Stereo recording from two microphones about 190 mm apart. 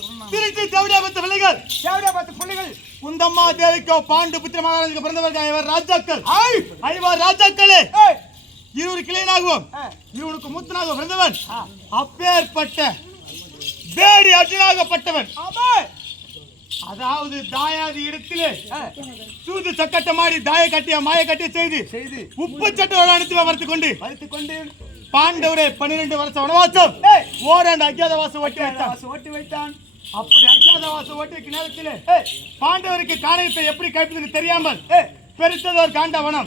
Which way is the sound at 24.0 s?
5° left (ahead or behind).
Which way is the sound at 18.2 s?
5° right (ahead or behind).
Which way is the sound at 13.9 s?
10° left (ahead or behind).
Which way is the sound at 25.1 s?
20° right (ahead or behind).